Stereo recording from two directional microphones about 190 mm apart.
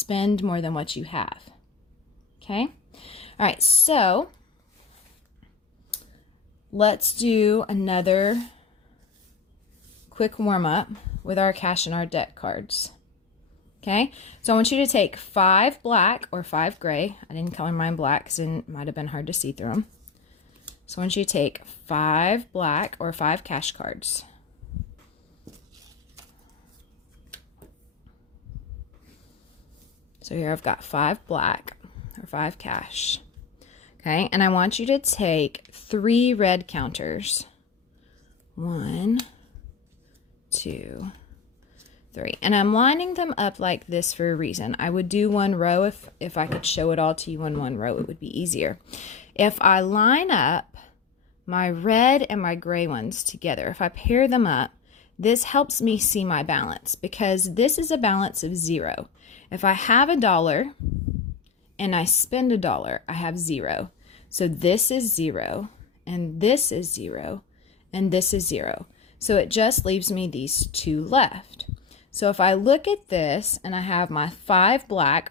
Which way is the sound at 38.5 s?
30° left (ahead or behind).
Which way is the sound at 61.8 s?
35° left (ahead or behind).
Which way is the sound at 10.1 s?
30° left (ahead or behind).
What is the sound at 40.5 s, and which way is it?
Speech, 35° left (ahead or behind).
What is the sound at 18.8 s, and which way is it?
Speech, 35° left (ahead or behind).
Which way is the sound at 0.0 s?
30° left (ahead or behind).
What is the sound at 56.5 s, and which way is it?
A woman's voice, 40° left (ahead or behind).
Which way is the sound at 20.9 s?
35° left (ahead or behind).